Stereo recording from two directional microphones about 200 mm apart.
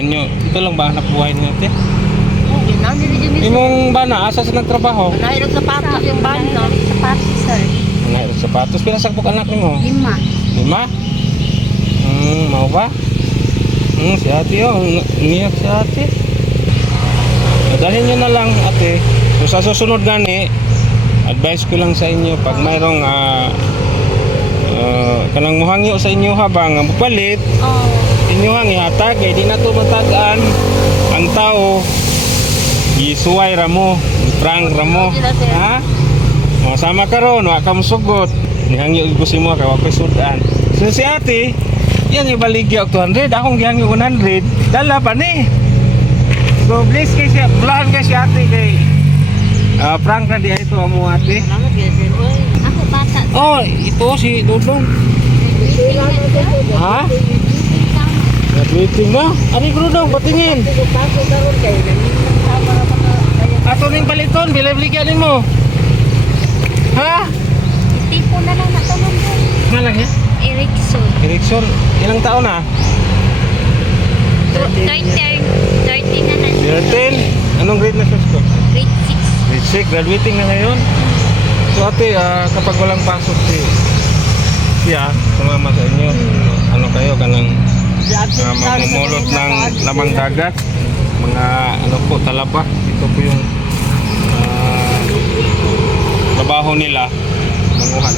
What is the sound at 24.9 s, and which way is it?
Speech, 40° right (ahead or behind).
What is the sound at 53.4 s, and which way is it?
Speech, 15° right (ahead or behind).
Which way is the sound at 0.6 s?
35° right (ahead or behind).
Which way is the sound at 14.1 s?
30° right (ahead or behind).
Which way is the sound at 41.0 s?
40° right (ahead or behind).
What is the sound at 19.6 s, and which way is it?
Speech, 40° right (ahead or behind).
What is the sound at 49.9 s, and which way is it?
Speech, 5° right (ahead or behind).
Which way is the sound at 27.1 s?
45° right (ahead or behind).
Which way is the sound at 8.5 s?
40° right (ahead or behind).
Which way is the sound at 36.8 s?
40° right (ahead or behind).